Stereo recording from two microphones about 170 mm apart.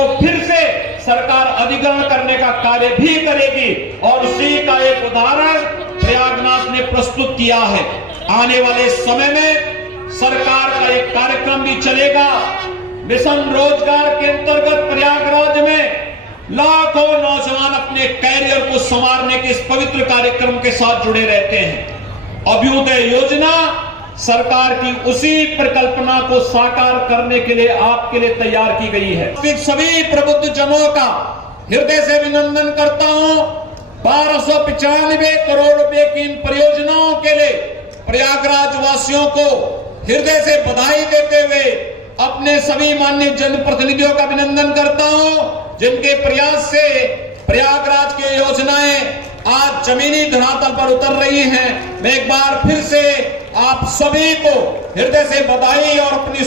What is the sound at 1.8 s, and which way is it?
A man's voice, 50° right (ahead or behind).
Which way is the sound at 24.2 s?
45° right (ahead or behind).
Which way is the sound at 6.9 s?
50° right (ahead or behind).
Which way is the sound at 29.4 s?
70° right (ahead or behind).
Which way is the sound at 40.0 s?
65° right (ahead or behind).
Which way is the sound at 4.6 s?
50° right (ahead or behind).